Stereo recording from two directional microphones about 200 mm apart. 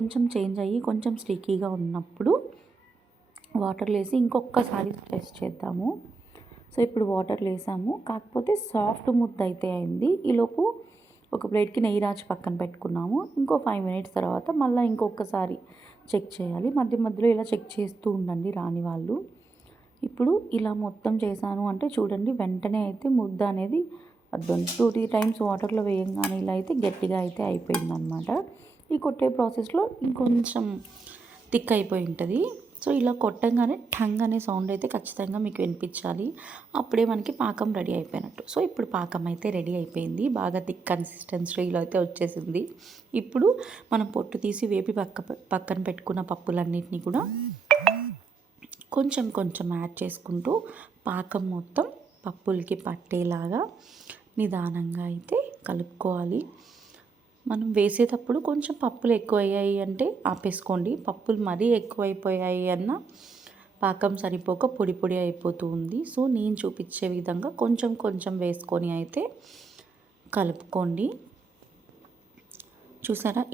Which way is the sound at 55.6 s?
10° right (ahead or behind).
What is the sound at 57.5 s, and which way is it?
A woman's voice, 5° right (ahead or behind).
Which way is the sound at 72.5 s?
10° right (ahead or behind).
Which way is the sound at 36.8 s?
5° right (ahead or behind).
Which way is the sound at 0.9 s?
25° right (ahead or behind).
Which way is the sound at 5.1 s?
10° left (ahead or behind).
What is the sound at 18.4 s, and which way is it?
A woman's voice, 10° left (ahead or behind).